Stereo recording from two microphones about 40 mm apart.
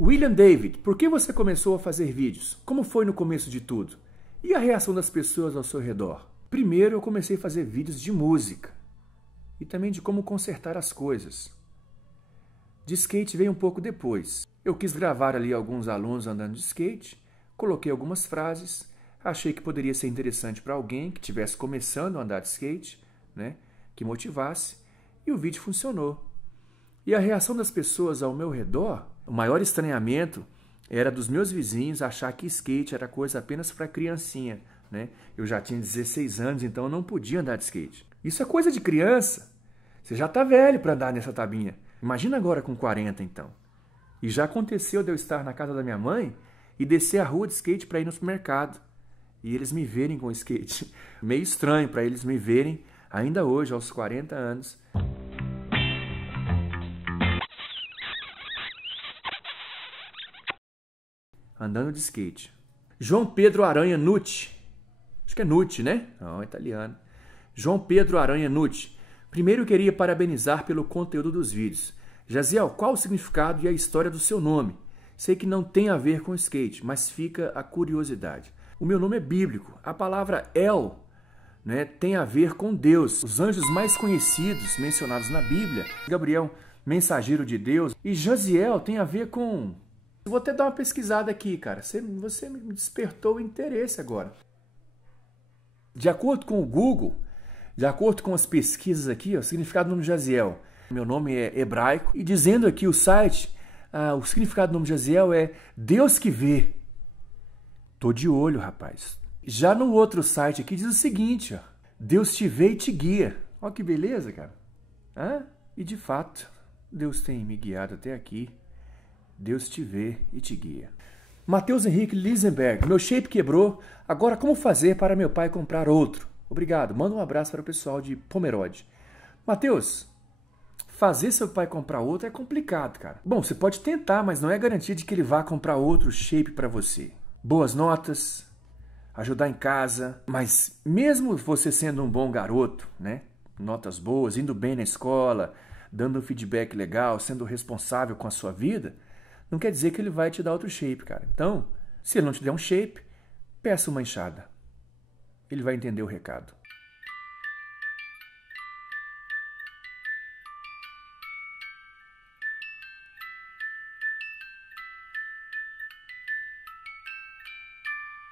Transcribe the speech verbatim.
William David, por que você começou a fazer vídeos? Como foi no começo de tudo? E a reação das pessoas ao seu redor? Primeiro eu comecei a fazer vídeos de música e também de como consertar as coisas. De skate veio um pouco depois. Eu quis gravar ali alguns alunos andando de skate, coloquei algumas frases, achei que poderia ser interessante para alguém que estivesse começando a andar de skate, né, que motivasse, e o vídeo funcionou. E a reação das pessoas ao meu redor, o maior estranhamento era dos meus vizinhos achar que skate era coisa apenas para criancinha, né? Eu já tinha dezesseis anos, então eu não podia andar de skate. Isso é coisa de criança. Você já está velho para andar nessa tabinha. Imagina agora com quarenta, então. E já aconteceu de eu estar na casa da minha mãe e descer a rua de skate para ir no supermercado. E eles me verem com skate. Meio estranho para eles me verem, ainda hoje, aos quarenta anos. Andando de skate. João Pedro Aranha Nucci. Acho que é Nucci, né? Não, é italiano. João Pedro Aranha Nucci. Primeiro eu queria parabenizar pelo conteúdo dos vídeos. Jaziel, qual o significado e a história do seu nome? Sei que não tem a ver com skate, mas fica a curiosidade. O meu nome é bíblico. A palavra El, né, tem a ver com Deus. Os anjos mais conhecidos mencionados na Bíblia, Gabriel, mensageiro de Deus, e Jaziel tem a ver com... Eu vou até dar uma pesquisada aqui, cara. Você, você me despertou o interesse agora. De acordo com o Google, de acordo com as pesquisas aqui, ó, o significado do nome Jaziel. Meu nome é hebraico. E dizendo aqui o site, ah, o significado do nome Jaziel é Deus que vê. Tô de olho, rapaz. Já no outro site aqui diz o seguinte, ó, Deus te vê e te guia. Ó que beleza, cara. Ah, e de fato, Deus tem me guiado até aqui. Deus te vê e te guia. Matheus Henrique Lisenberg. Meu shape quebrou. Agora como fazer para meu pai comprar outro? Obrigado. Manda um abraço para o pessoal de Pomerode. Matheus, fazer seu pai comprar outro é complicado, cara. Bom, você pode tentar, mas não é garantia de que ele vá comprar outro shape para você. Boas notas, ajudar em casa, mas mesmo você sendo um bom garoto, né? Notas boas, indo bem na escola, dando um feedback legal, sendo responsável com a sua vida, não quer dizer que ele vai te dar outro shape, cara. Então, se ele não te der um shape, peça uma enxada. Ele vai entender o recado.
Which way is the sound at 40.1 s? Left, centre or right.
Centre.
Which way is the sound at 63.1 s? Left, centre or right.
Centre.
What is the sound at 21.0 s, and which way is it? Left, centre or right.
Speech, centre.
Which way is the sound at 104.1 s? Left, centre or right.
Centre.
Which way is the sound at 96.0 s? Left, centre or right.
Centre.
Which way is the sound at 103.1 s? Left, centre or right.
Centre.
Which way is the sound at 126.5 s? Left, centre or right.
Centre.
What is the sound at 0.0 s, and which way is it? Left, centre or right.
Speech, centre.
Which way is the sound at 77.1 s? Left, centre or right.
Centre.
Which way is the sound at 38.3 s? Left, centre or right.
Centre.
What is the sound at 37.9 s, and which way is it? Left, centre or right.
Speech, centre.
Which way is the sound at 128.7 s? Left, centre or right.
Centre.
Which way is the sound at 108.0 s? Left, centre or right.
Left.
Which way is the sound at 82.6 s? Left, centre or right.
Left.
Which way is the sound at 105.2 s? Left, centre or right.
Centre.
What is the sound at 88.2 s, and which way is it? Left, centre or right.
Speech, centre.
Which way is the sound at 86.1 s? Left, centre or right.
Centre.